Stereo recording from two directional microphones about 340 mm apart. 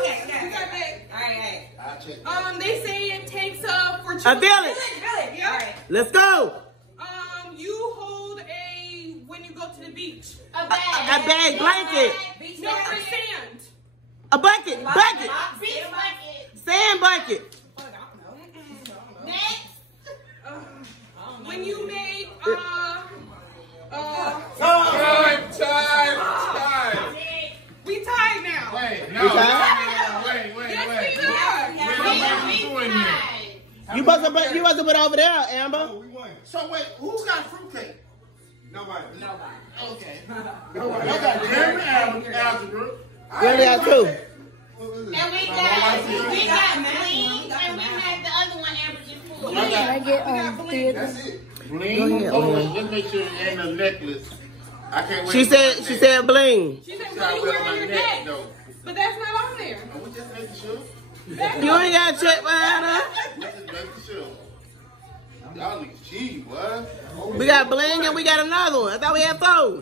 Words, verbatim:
Okay, okay, okay. All right, all right. Um, they say it takes uh for two. I feel it. Feel it. Yeah. All right. Let's go. Um, you hold a when you go to the beach. A bag. A, a bag blanket. Beach no, for sand. A bucket. Bucket. Beach bucket. Sand bucket. Oh, I don't know. Next. Uh, when you make uh uh. Time. Time. Time. We tied now. Wait, no. We tied? Wait, wait, yes, wait. We are. Doing here? You must have put, you must have put over there, Amber. Oh, we won. So wait, who's got fruitcake? Nobody. Nobody. Okay. Nobody. I got Jeremy algebra. Jeremy got two. And we got we got Bling, and we had the other one Amber just pulled. I get um theater. That's it. Bling. Oh, let's make sure it ain't a necklace. I can't wait. She said she said bling. She said bling you wear on your neck, neck but that's not on there. Oh, we just making sure. You ain't got to check behind her. We just making sure. Y'all look cheap, what? We got bling and we got another one. I thought we had four.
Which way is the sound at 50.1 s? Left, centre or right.
Left.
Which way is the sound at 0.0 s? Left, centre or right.
Centre.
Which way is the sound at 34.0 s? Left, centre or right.
Left.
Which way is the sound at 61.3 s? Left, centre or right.
Centre.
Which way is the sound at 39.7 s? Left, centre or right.
Centre.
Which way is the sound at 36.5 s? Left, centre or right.
Centre.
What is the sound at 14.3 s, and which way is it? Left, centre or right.
A woman's voice, centre.